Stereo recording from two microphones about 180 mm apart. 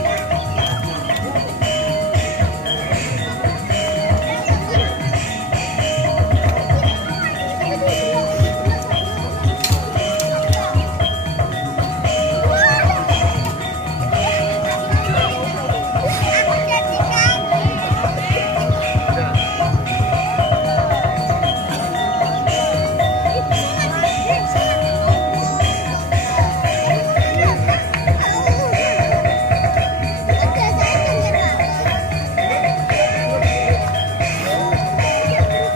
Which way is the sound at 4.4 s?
50° left (ahead or behind).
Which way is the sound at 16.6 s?
50° left (ahead or behind).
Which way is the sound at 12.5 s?
55° left (ahead or behind).